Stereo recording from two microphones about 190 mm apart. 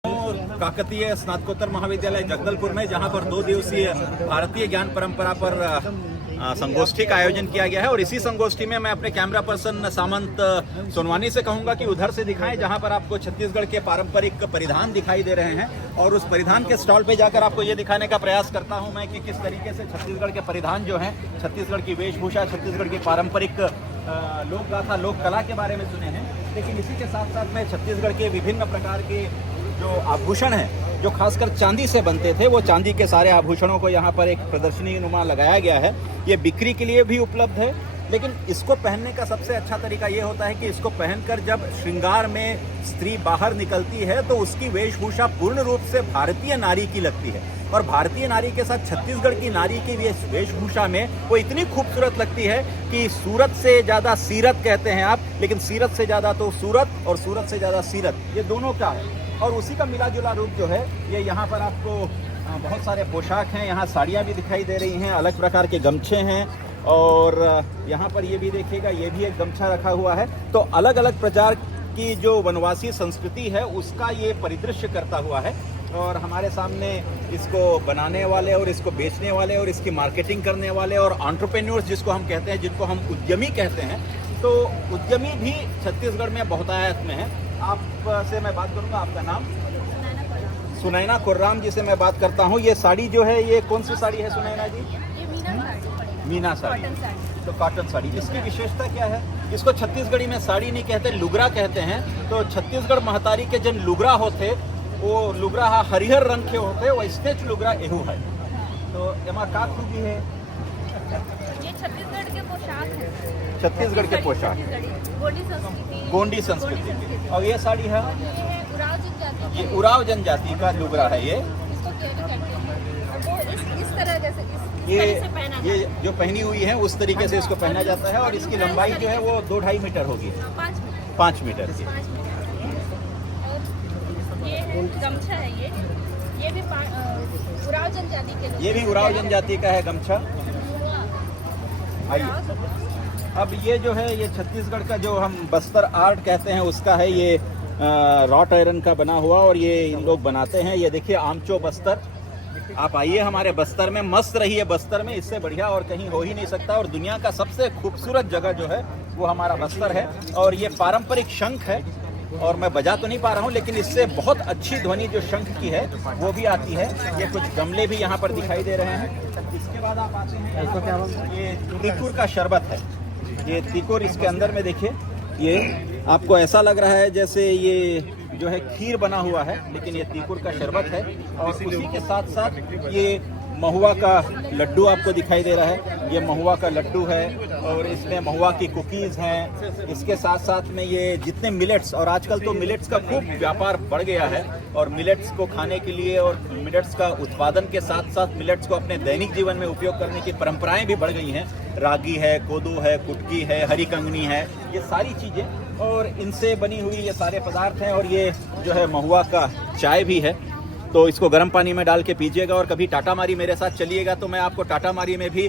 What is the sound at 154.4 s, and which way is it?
Speech, centre (ahead or behind).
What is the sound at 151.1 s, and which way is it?
Speech, 15° left (ahead or behind).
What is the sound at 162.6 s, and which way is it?
Speech, centre (ahead or behind).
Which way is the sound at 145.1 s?
15° left (ahead or behind).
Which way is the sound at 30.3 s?
15° right (ahead or behind).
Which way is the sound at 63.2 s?
Centre (ahead or behind).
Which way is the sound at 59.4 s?
15° right (ahead or behind).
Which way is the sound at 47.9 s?
15° right (ahead or behind).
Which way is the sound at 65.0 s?
25° left (ahead or behind).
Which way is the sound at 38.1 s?
20° right (ahead or behind).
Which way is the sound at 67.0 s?
25° left (ahead or behind).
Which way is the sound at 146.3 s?
30° left (ahead or behind).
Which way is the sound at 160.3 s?
Centre (ahead or behind).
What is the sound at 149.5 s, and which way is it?
Speech, 30° left (ahead or behind).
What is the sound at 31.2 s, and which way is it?
Speech, 30° right (ahead or behind).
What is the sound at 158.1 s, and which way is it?
Speech, centre (ahead or behind).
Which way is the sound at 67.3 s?
45° left (ahead or behind).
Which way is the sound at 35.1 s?
35° right (ahead or behind).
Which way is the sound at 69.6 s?
20° left (ahead or behind).